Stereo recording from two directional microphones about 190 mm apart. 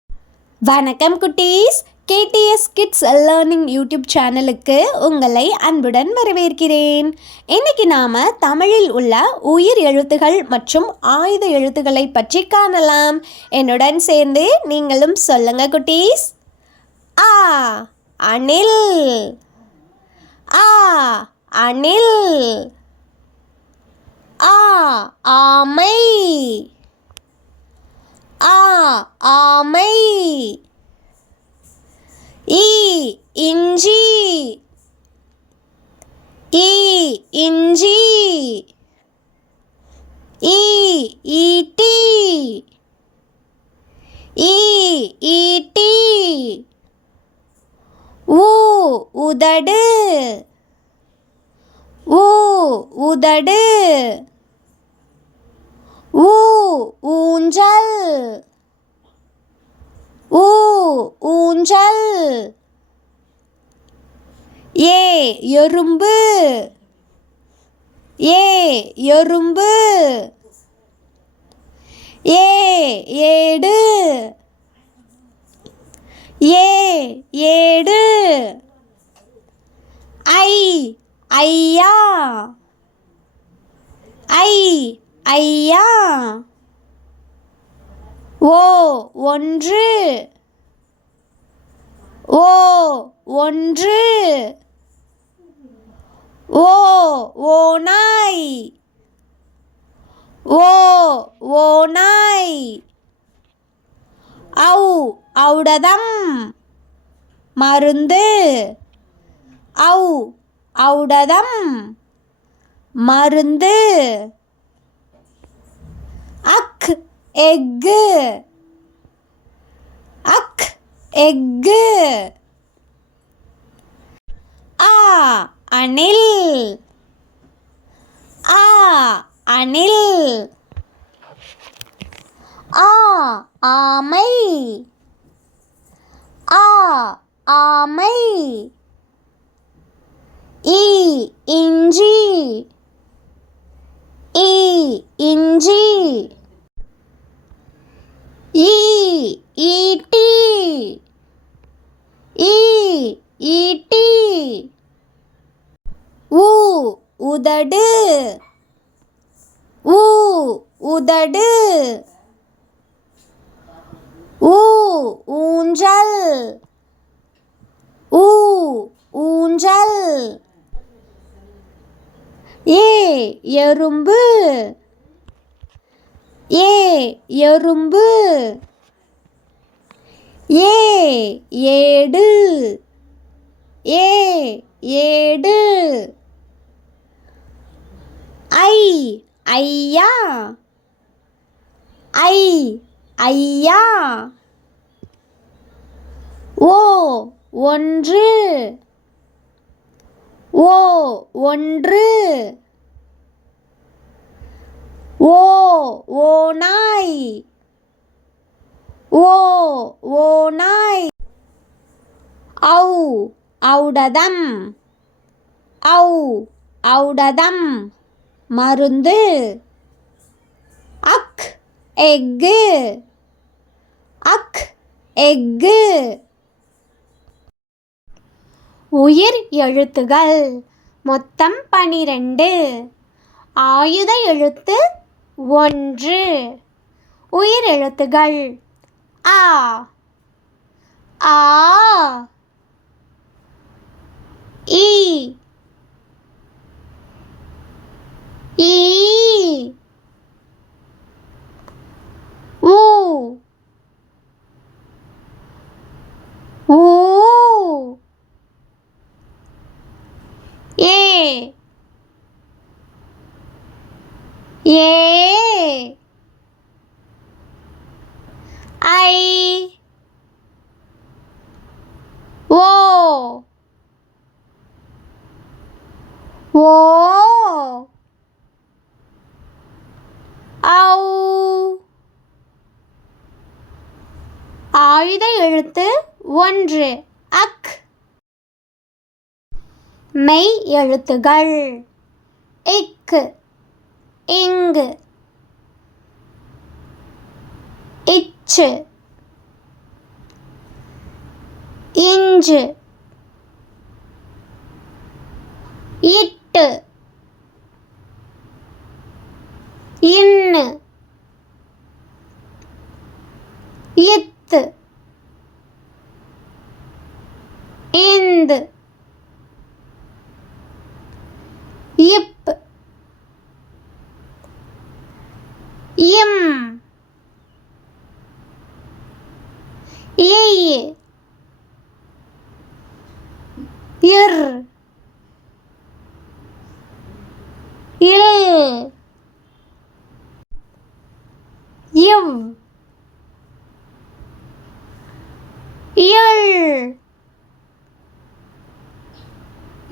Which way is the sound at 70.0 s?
20° left (ahead or behind).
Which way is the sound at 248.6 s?
15° left (ahead or behind).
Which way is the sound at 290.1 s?
20° left (ahead or behind).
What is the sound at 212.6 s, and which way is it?
A child's voice, 15° left (ahead or behind).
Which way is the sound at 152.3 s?
15° left (ahead or behind).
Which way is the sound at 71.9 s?
20° left (ahead or behind).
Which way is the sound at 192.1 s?
15° left (ahead or behind).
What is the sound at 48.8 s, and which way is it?
A child's voice, 25° left (ahead or behind).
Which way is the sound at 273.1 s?
15° left (ahead or behind).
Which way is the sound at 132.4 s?
20° left (ahead or behind).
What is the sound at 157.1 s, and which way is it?
A child's voice, 15° left (ahead or behind).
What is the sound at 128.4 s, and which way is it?
A child's voice, 20° left (ahead or behind).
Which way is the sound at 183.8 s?
20° left (ahead or behind).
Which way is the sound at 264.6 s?
20° left (ahead or behind).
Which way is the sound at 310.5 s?
15° left (ahead or behind).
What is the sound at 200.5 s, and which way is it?
A child's voice, 20° left (ahead or behind).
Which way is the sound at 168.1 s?
15° left (ahead or behind).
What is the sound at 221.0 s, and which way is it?
Cough, 20° left (ahead or behind).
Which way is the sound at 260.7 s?
20° left (ahead or behind).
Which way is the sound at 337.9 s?
15° left (ahead or behind).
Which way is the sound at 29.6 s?
15° left (ahead or behind).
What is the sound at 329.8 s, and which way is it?
Babbling, 10° left (ahead or behind).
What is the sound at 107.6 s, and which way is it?
Speech, 25° left (ahead or behind).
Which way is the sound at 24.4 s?
20° left (ahead or behind).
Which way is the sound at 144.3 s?
20° left (ahead or behind).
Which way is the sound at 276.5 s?
10° left (ahead or behind).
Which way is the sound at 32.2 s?
20° left (ahead or behind).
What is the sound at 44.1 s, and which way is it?
Babbling, 20° left (ahead or behind).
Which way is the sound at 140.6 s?
20° left (ahead or behind).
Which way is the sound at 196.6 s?
20° left (ahead or behind).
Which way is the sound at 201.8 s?
20° left (ahead or behind).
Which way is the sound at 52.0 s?
15° left (ahead or behind).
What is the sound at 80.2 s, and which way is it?
Child singing, 25° left (ahead or behind).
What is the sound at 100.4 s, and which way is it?
Babbling, 30° left (ahead or behind).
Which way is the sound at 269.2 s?
90° left.